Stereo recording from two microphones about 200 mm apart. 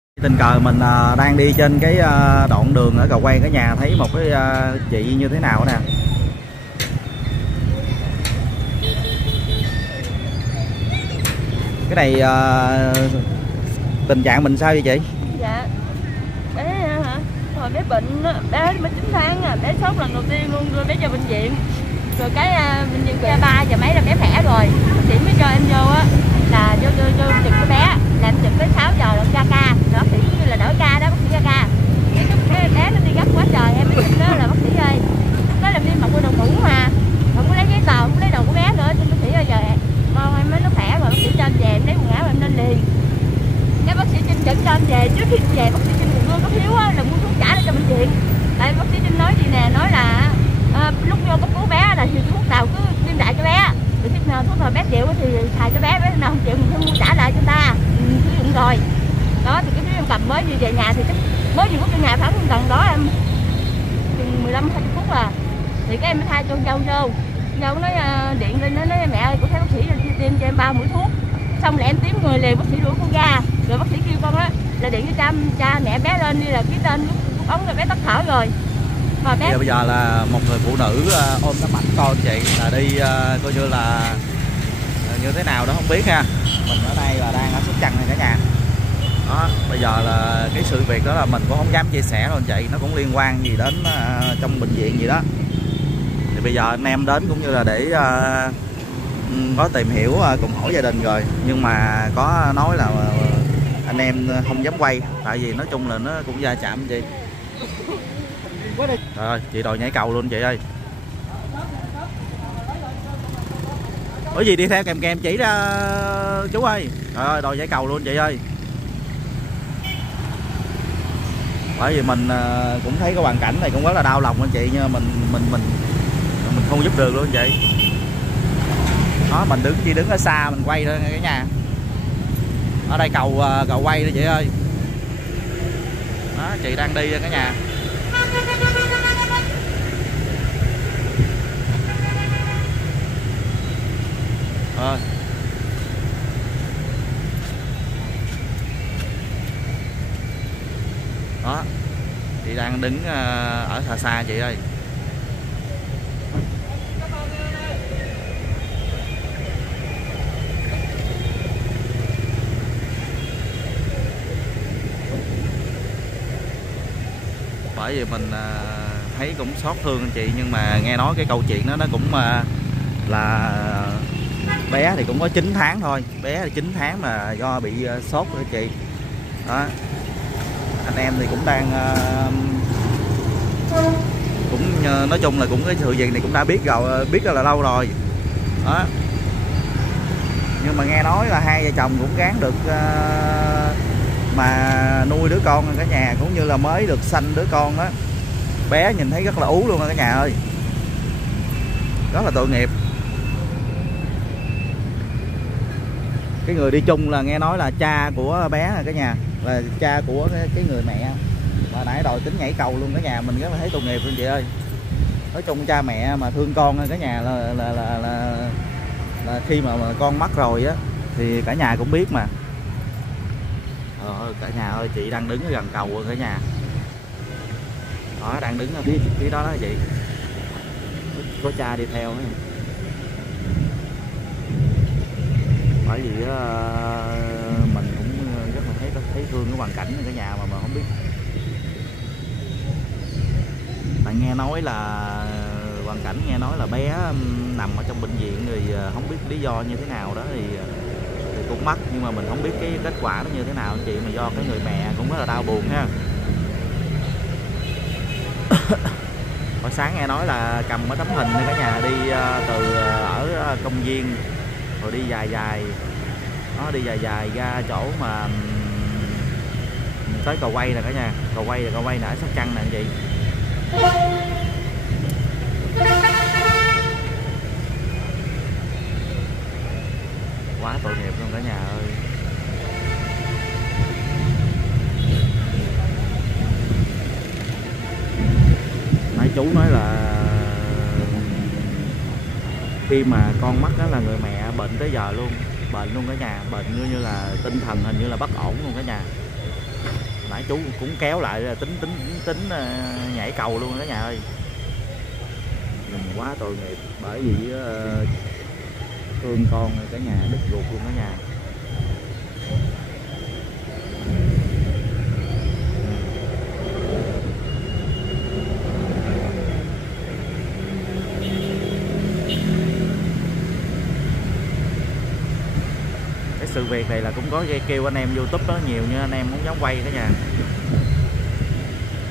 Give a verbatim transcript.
Tình cờ mình đang đi trên cái đoạn đường ở Cầu Quan, cả nhà thấy một cái chị như thế nào nè. Cái này tình trạng mình sao vậy chị? Dạ bé hả? Hồi bé bệnh, bé mới chín tháng à, bé sốt lần đầu tiên luôn, đưa bé cho bệnh viện. Rồi cái bệnh viện ca ba giờ mấy là bé khỏe rồi. Chị mới cho em vô á là vô vô vô trực cái bé, làm trực tới sáu giờ là ca ca. Bác sĩ như là đổi ca đó, bác sĩ ca ca. Cái lúc cái bé nó đi gấp quá trời, em mới trực đó là bác sĩ ơi. Nó làm viêm mật của đầu mũ mà. Không có lấy giấy tờ, không có lấy đầu của bé nữa, cho bác sĩ ơi giờ con em mới nó khỏe rồi, bác sĩ cho em về em lấy quần áo em lên liền. Cái bác sĩ Trinh dẫn cho em về, trước khi về bác sĩ Trinh còn đưa có thiếu á là mua thuốc trả lại cho bệnh viện. Tại bác sĩ Trinh nói gì nè, nói là à, lúc vô cấp cứu bé là thì thuốc nào cứ tiêm đại cho bé. Thì khi nào thuốc nào bé chịu thì xài cho bé, bé nào không chịu mình phải mua trả lại cho người ta. Ừ, sử dụng rồi. Đó thì cái thứ em cầm mới vừa về nhà thì mới vừa bước vô nhà khoảng gần đó em chừng mười lăm hai mươi phút à. Thì cái em mới thay cho con dâu vô. Dâu nói uh, điện lên nó nói mẹ ơi cô thấy bác sĩ đi tiêm cho em ba mũi thuốc. Xong là em tím người liền, bác sĩ đuổi con ra. Rồi bác sĩ kêu con á là điện cho cha, cha mẹ bé lên đi là ký tên thuốc ống rồi bé tắt thở rồi. Mà bé... Bây giờ là một người phụ nữ uh, ôm tấm ảnh con chị là đi uh, coi như là uh, như thế nào đó không biết ha. Mình ở đây là đang ở Sóc Trăng này cả nhà. Đó, bây giờ là cái sự việc đó là mình cũng không dám chia sẻ đâu anh chị, nó cũng liên quan gì đến uh, trong bệnh viện gì đó. Thì bây giờ anh em đến cũng như là để uh, có tìm hiểu uh, cùng hỏi gia đình rồi, nhưng mà có nói là uh, anh em không dám quay tại vì nói chung là nó cũng va chạm chị. Trời ơi, chị đòi nhảy cầu luôn chị ơi. Có gì đi theo kèm kèm chỉ ra chú ơi. Trời ơi, đòi nhảy cầu luôn chị ơi. Bởi vì mình cũng thấy cái hoàn cảnh này cũng rất là đau lòng anh chị, nhưng mà mình mình mình mình không giúp được luôn anh chị. Đó, mình đứng chỉ đứng ở xa mình quay thôi cả nhà. Ở đây cầu cầu quay đó chị ơi. Đó, chị đang đi cả nhà. Rồi. Đó, chị đang đứng ở xa xa chị ơi. Bởi vì mình thấy cũng xót thương anh chị, nhưng mà nghe nói cái câu chuyện đó nó cũng là bé thì cũng có chín tháng thôi, bé thì chín tháng mà do bị sốt anh chị. Đó. Anh em thì cũng đang cũng nói chung là cũng cái sự việc này cũng đã biết rồi, biết rất là lâu rồi. Đó. Nhưng mà nghe nói là hai vợ chồng cũng gán được uh, mà nuôi đứa con cả nhà, cũng như là mới được sanh đứa con đó. Bé nhìn thấy rất là ú luôn cả nhà ơi, rất là tội nghiệp. Cái người đi chung là nghe nói là cha của bé cả nhà, là cha của cái, cái người mẹ mà nãy đòi tính nhảy cầu luôn cả nhà. Mình rất là thấy tội nghiệp luôn chị ơi. Nói chung cha mẹ mà thương con cả nhà là là, là, là, là khi mà, mà con mất rồi á thì cả nhà cũng biết mà. Ờ, cả nhà ơi, chị đang đứng ở gần cầu rồi cả nhà. Đó, đang đứng ở phía, phía đó đó chị. Có cha đi theo ấy. Bởi vì uh, mình cũng rất là thấy thấy thương cái hoàn cảnh này cả nhà, mà mà không biết. Tại nghe nói là hoàn cảnh nghe nói là bé nằm ở trong bệnh viện rồi, không biết lý do như thế nào đó thì, thì cũng mất, nhưng mà mình không biết cái kết quả nó như thế nào anh chị, mà do cái người mẹ cũng rất là đau buồn ha. Hồi sáng nghe nói là cầm cái tấm hình này cả nhà, đi từ ở công viên rồi đi dài dài, nó đi dài dài ra chỗ mà tới cầu quay nè cả nhà, cầu quay là cầu quay nè ở Sóc Trăng nè anh chị. Quá tội nghiệp luôn cả nhà ơi. Nãy chú nói là khi mà con mất đó là người mẹ bệnh tới giờ luôn, bệnh luôn cả nhà, bệnh như như là tinh thần hình như là bất ổn luôn cả nhà. Nãy chú cũng kéo lại là tính tính tính, tính uh, nhảy cầu luôn cả nhà ơi. Quá tội nghiệp, bởi vì uh, thương con cả nhà, đứt ruột luôn cả nhà. Cái sự việc này là cũng có kêu anh em YouTube đó nhiều, nhưng anh em không dám quay cả nhà.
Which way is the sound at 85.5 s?
Centre (ahead or behind).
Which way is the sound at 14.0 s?
10° left (ahead or behind).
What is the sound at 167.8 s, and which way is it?
Speech, 5° left (ahead or behind).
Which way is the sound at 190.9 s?
15° left (ahead or behind).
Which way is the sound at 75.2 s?
5° left (ahead or behind).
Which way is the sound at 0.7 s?
15° left (ahead or behind).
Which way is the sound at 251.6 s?
Centre (ahead or behind).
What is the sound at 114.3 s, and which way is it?
Speech, 10° left (ahead or behind).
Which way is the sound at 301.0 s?
5° left (ahead or behind).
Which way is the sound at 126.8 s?
10° left (ahead or behind).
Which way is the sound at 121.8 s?
10° left (ahead or behind).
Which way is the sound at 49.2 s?
5° left (ahead or behind).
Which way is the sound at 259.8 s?
5° left (ahead or behind).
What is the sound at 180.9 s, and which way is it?
Speech, 10° left (ahead or behind).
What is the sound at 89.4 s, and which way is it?
Speech, 5° left (ahead or behind).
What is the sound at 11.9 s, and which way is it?
Speech, centre (ahead or behind).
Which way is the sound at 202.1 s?
15° left (ahead or behind).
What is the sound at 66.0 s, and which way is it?
Speech, 5° left (ahead or behind).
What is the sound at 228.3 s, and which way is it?
Speech, 5° right (ahead or behind).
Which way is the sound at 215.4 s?
15° left (ahead or behind).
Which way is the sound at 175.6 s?
Centre (ahead or behind).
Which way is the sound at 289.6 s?
5° left (ahead or behind).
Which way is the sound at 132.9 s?
Centre (ahead or behind).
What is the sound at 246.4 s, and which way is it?
Speech, 5° left (ahead or behind).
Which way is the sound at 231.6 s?
5° left (ahead or behind).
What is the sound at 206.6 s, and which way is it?
Speech, centre (ahead or behind).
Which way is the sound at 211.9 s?
15° left (ahead or behind).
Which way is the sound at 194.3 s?
15° left (ahead or behind).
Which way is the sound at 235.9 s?
10° left (ahead or behind).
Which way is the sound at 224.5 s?
15° left (ahead or behind).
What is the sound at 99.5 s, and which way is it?
Speech, 10° left (ahead or behind).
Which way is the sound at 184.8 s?
5° left (ahead or behind).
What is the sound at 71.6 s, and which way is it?
Speech, 5° left (ahead or behind).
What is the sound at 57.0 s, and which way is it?
Frog, centre (ahead or behind).